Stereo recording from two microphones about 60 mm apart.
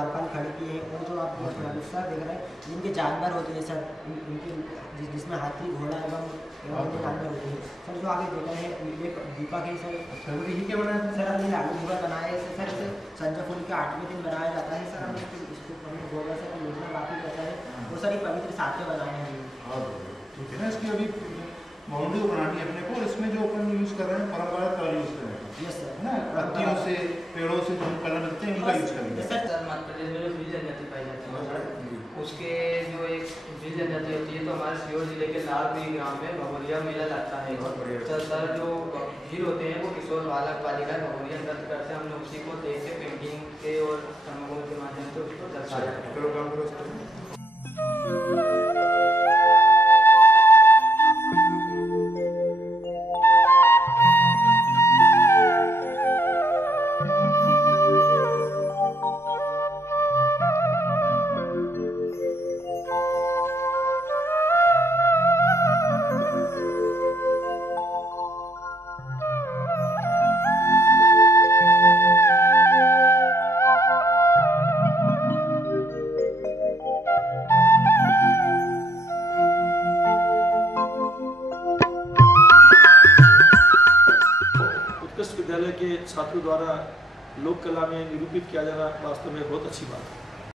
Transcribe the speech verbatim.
खड़ी की है और जो आप दूसरा देख रहे हैं जिनके जानवर होते हैं सर, इनके जिसमें हाथी घोड़ा एवं एवं जानवर होते हैं सर। जो आगे देख रहे हैं ये दीपक है सर। सर ये क्या बनाया सर? हमने लाडू दीपक बनाया है सर। इसे संजय फूल के आठवें दिन बनाया जाता है सर। हमने इसको हमने गोबर से लिखना बाकी रहता है वो सर ये पवित्र साथ में बनाए हैं। ठीक है ना, इसकी अभी बाउंड्री बनानी है अपने को। और इसमें जो अपन यूज़ कर रहे हैं परंपरागत कलर यूज़ कर रहे हैं यस सर, है ना, पत्तियों से पेड़ों से जो कलर मिलते हैं उनका यूज़ करेंगे सर। सर मध्य प्रदेश में जो भील जनजाति पाई जाती है उसके जो एक भील जनजाति होती है तो हमारे सीहोर जिले के लालपुरी ग्राम में भगोरिया मेला लगता है सर। सर जो भील होते हैं वो किशोर बालक बालिका भगोरिया नृत्य करते हैं। हमने उसी को देख के पेंटिंग के और सामग्रियों के माध्यम से उसको दर्शाया है। विद्यालय के छात्रों द्वारा लोक कला में निरूपित किया जाना वास्तव में बहुत अच्छी बात है।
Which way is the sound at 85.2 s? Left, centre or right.
Centre.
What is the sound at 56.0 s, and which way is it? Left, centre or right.
Music, left.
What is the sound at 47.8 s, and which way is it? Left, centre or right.
Music, left.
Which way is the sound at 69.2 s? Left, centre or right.
Left.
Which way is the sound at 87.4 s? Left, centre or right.
Centre.